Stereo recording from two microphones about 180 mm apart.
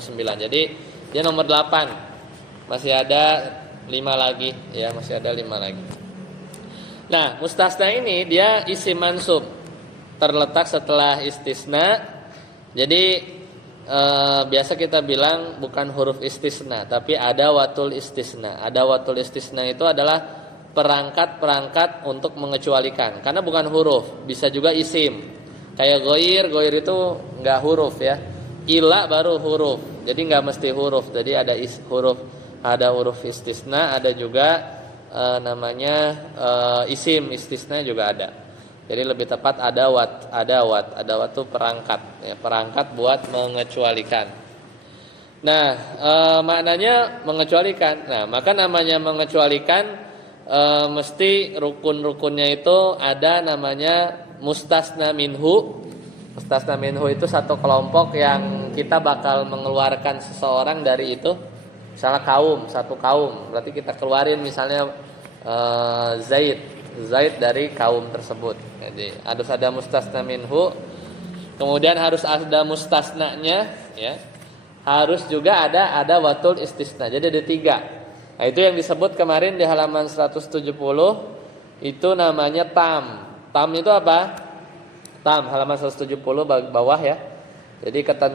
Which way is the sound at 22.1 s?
25° right (ahead or behind).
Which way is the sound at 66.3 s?
20° right (ahead or behind).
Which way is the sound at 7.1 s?
25° right (ahead or behind).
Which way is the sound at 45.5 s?
25° right (ahead or behind).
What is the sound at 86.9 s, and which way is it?
A man's voice, 30° right (ahead or behind).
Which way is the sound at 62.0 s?
15° right (ahead or behind).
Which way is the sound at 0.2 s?
30° right (ahead or behind).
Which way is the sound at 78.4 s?
30° right (ahead or behind).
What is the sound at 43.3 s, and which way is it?
Speech, 35° right (ahead or behind).